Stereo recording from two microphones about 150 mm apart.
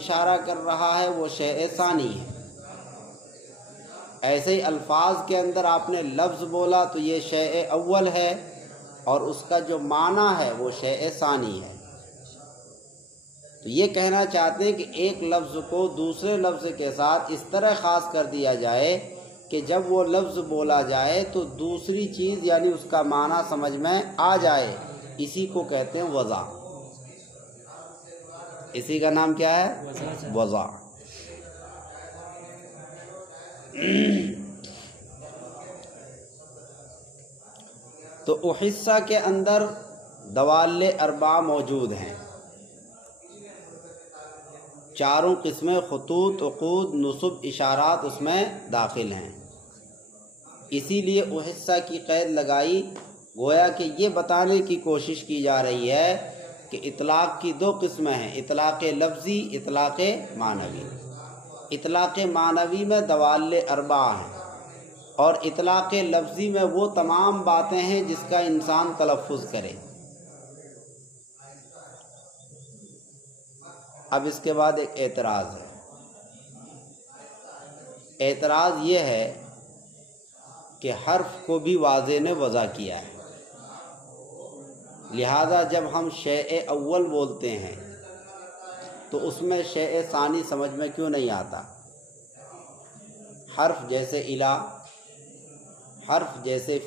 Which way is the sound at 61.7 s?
35° left (ahead or behind).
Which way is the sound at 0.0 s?
40° left (ahead or behind).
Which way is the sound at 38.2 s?
35° left (ahead or behind).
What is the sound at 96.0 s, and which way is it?
A man's voice, 35° left (ahead or behind).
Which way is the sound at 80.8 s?
40° left (ahead or behind).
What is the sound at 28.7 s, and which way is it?
A man's voice, 40° left (ahead or behind).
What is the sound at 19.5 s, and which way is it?
A man's voice, 35° left (ahead or behind).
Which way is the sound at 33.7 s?
40° left (ahead or behind).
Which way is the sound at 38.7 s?
35° left (ahead or behind).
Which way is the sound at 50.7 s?
35° left (ahead or behind).